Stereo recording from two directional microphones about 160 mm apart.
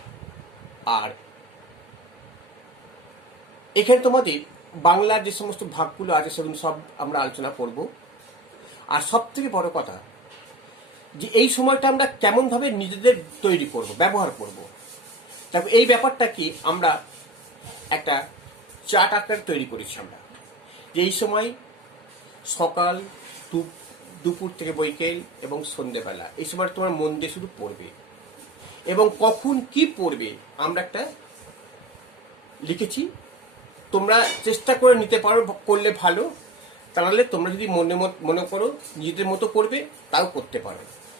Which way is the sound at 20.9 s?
35° left (ahead or behind).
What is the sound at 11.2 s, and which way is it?
Speech, 30° left (ahead or behind).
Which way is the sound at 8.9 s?
30° left (ahead or behind).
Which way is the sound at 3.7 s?
30° left (ahead or behind).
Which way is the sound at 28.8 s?
30° left (ahead or behind).